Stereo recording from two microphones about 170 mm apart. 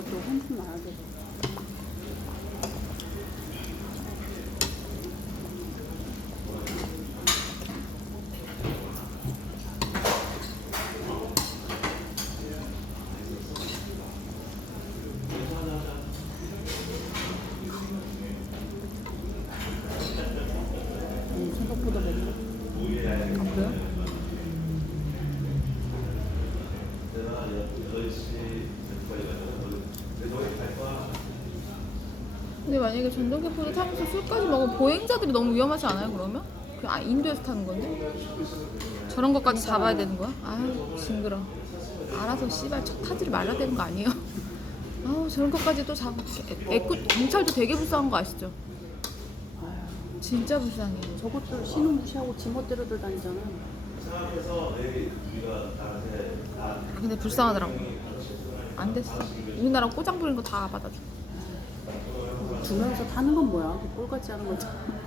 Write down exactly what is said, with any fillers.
또 한숨 안 하게 돼. 생각보다 먹네. 아, 그래요? 근데 만약에 전동기포를 타면서 술까지 먹으면 보행자들이 너무 위험하지 않아요, 그러면? 그 아, 인도에서 타는 건데? 저런 것까지 잡아야 되는 거야? 아유, 징그러. 알아서 씨발 차 타지를 말아야 되는 거 아니에요? 아우, 저런 것까지 또 잡아. 애꾸, 경찰도 되게 불쌍한 거 아시죠? 진짜 불쌍해. 저것도 신호 무시하고 지멋대로들 다니잖아. 아, 근데 불쌍하더라고. 안 됐어. 우리나라 꼬장 부리는 거 다 받아줘. 주면서 타는 건 뭐야? 꼴 같지 않은 거죠.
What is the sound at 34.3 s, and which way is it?
Speech, 15° left (ahead or behind).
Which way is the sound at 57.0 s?
Centre (ahead or behind).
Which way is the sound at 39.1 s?
Centre (ahead or behind).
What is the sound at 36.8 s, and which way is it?
Speech, 15° left (ahead or behind).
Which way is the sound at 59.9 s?
10° left (ahead or behind).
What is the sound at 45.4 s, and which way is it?
Speech, 20° left (ahead or behind).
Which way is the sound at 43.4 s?
10° left (ahead or behind).